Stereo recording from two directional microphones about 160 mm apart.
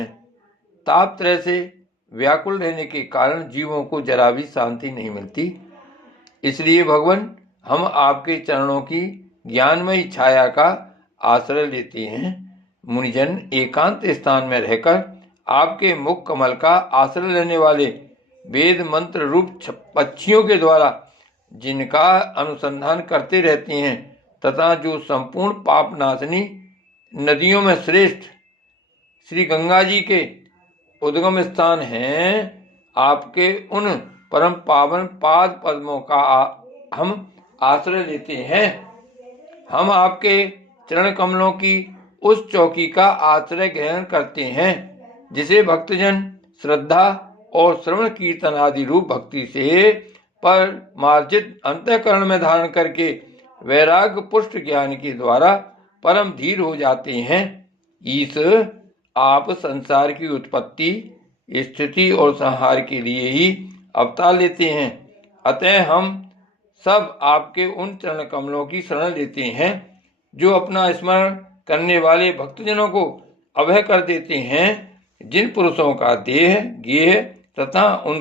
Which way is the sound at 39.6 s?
30° left (ahead or behind).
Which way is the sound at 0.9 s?
25° left (ahead or behind).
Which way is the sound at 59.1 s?
30° left (ahead or behind).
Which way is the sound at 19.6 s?
25° left (ahead or behind).